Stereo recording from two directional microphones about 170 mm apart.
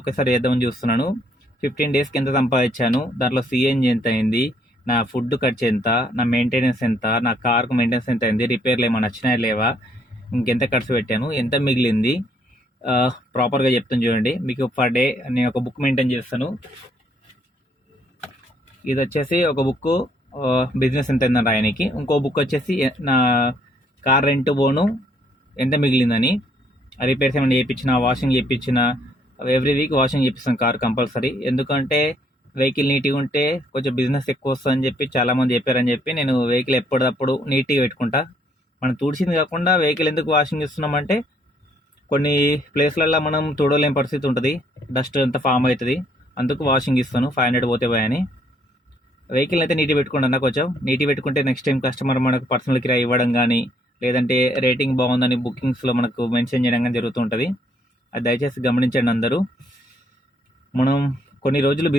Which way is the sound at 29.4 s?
60° left (ahead or behind).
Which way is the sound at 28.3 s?
80° left.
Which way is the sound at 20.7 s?
55° left (ahead or behind).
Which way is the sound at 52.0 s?
40° left (ahead or behind).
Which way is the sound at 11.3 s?
70° left (ahead or behind).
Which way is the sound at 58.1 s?
60° left (ahead or behind).